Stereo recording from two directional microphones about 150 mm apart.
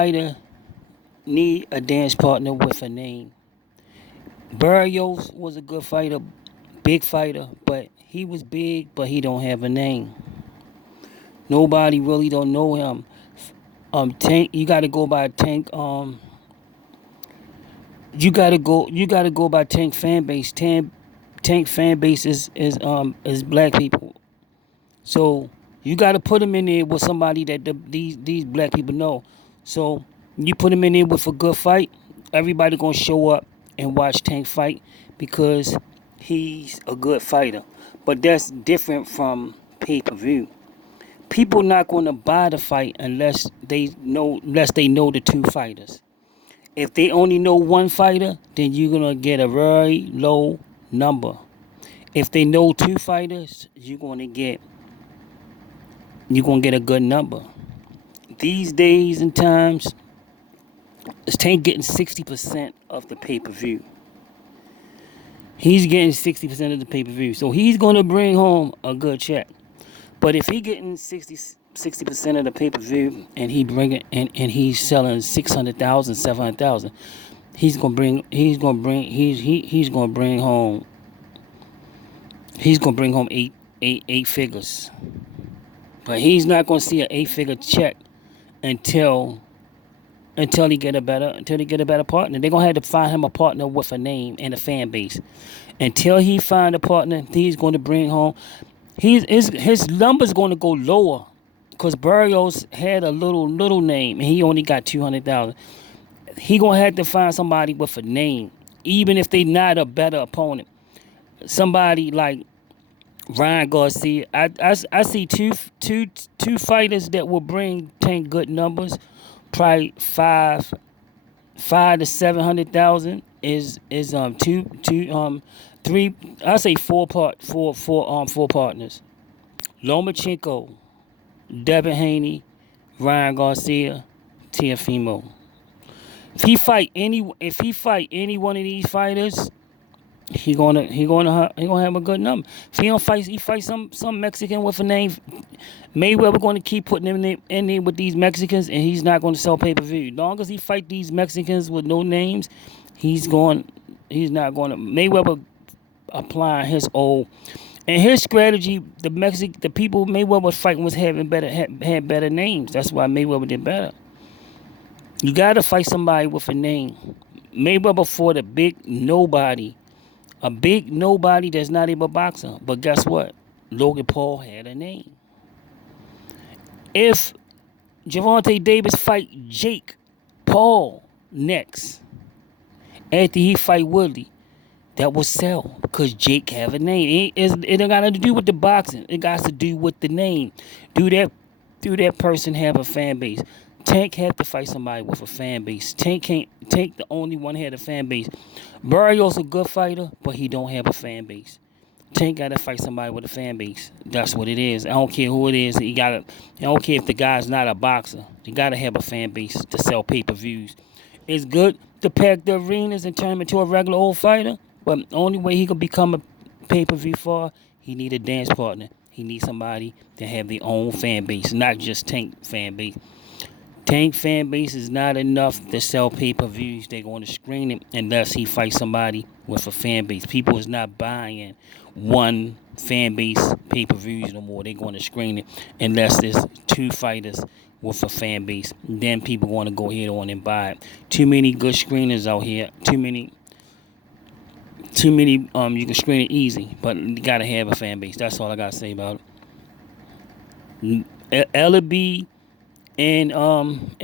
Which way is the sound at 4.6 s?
55° left (ahead or behind).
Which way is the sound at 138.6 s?
60° left (ahead or behind).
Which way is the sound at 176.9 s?
60° left (ahead or behind).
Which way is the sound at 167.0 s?
45° left (ahead or behind).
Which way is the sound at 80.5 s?
40° left (ahead or behind).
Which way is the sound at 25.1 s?
60° left (ahead or behind).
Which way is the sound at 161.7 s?
70° left (ahead or behind).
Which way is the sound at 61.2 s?
70° left (ahead or behind).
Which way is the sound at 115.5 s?
60° left (ahead or behind).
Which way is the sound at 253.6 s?
40° left (ahead or behind).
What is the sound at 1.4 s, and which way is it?
Speech, 55° left (ahead or behind).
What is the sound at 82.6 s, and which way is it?
Speech, 85° left.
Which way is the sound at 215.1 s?
55° left (ahead or behind).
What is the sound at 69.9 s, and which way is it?
Speech, 60° left (ahead or behind).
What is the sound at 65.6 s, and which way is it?
Speech, 55° left (ahead or behind).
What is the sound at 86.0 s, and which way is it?
Speech, 70° left (ahead or behind).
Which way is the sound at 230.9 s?
65° left (ahead or behind).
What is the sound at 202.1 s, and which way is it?
Speech, 60° left (ahead or behind).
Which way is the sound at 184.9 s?
60° left (ahead or behind).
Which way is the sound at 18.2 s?
55° left (ahead or behind).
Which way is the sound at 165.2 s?
65° left (ahead or behind).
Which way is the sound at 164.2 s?
40° left (ahead or behind).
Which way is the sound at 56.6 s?
60° left (ahead or behind).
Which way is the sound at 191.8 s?
70° left (ahead or behind).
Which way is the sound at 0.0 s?
55° left (ahead or behind).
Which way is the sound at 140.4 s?
65° left (ahead or behind).